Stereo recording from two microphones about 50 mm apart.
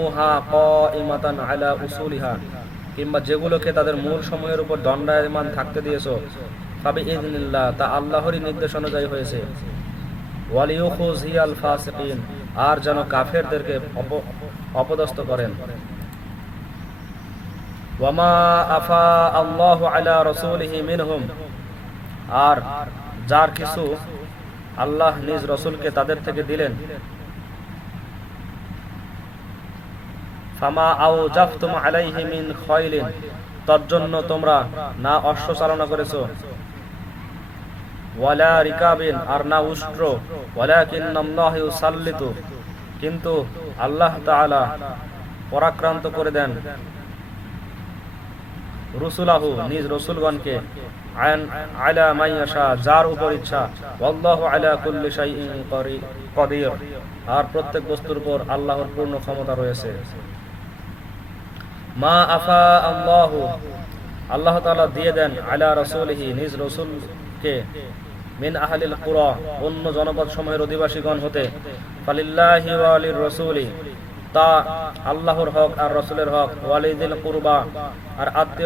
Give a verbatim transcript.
কাইমাতান আলা উসুলিহা, কিংবা যেগুলোকে তাদের মূল সময়ের উপর দণ্ডায়মান থাকতে দিয়েছো, ফাবিইযনিল্লাহ, তা আল্লাহরই নির্দেশ অনুযায়ী হয়েছে। ওয়ালিউখুযিয়াল ফাসিকিন, আর যেন কাফেরদেরকে অপদস্থ করেন। ওয়ামা আফা আল্লাহু আলা রাসূলিহি মিনহুম, আর যার কিছু আল্লাহ নিজ রাসূলকে তাদের থেকে দিলেন। ফামা আওজাফতুম আলাইহি মিন খায়লিন, তার জন্য তোমরা না অশ্ব চালনা করেছো, ওয়ালা রিকাবিন, আর না উষ্ট্র, ওয়ালাকিন্নাল্লাহু ইউসাল্লিতু, কিন্তু আল্লাহ তাআলা পরাক্রান্ত করে দেন রুসুলাহু, নিজ রাসূলগণকে, আলা মান ইয়াশা, যার উপর ইচ্ছা, ওয়াল্লাহু আলা কুল্লি শাইইন কাদির, আর প্রত্যেক বস্তুর উপর আল্লাহর পূর্ণ ক্ষমতা রয়েছে। মা আফা আল্লাহু, আল্লাহ তাআলা দিয়ে দেন, আলা রাসূলিহি, নিজ রাসূলকে, মিন আহলিল কুরা, অন্য জনপদ সমূহের অধিবাসীগণ হতে, ফালিল্লাহি ওয়া লির রাসূলি, তা আল্লাহর হক আর রাসূলের হক, ওয়ালিদিল কুরবা, আর আত্মীয়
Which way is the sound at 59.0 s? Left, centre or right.
Right.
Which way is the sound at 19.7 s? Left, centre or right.
Right.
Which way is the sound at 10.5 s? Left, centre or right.
Right.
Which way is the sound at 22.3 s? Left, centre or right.
Right.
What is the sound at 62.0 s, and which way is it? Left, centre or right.
A man's voice, right.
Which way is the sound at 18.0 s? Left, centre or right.
Right.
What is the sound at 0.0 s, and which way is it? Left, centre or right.
Speech, right.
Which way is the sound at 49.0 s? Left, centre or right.
Right.